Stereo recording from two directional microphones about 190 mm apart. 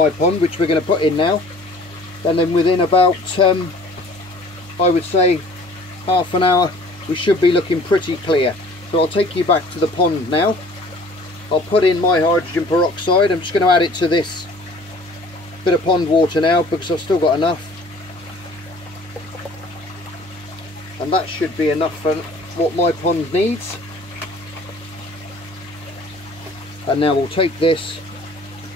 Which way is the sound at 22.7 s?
35° left (ahead or behind).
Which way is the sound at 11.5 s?
25° left (ahead or behind).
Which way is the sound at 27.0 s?
30° left (ahead or behind).